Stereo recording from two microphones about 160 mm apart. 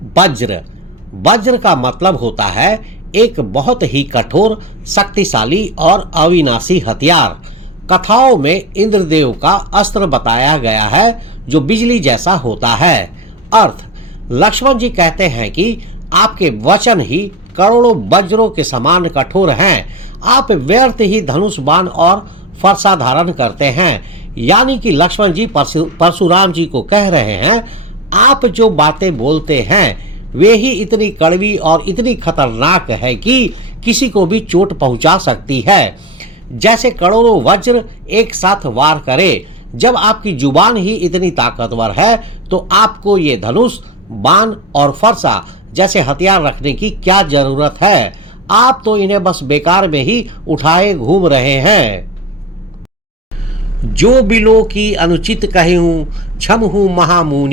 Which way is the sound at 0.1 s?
40° right (ahead or behind).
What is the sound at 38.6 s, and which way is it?
Speech, 35° right (ahead or behind).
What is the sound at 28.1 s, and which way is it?
A man's voice, 50° right (ahead or behind).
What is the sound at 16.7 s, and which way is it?
A man's voice, 35° right (ahead or behind).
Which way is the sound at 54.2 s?
45° right (ahead or behind).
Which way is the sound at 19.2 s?
40° right (ahead or behind).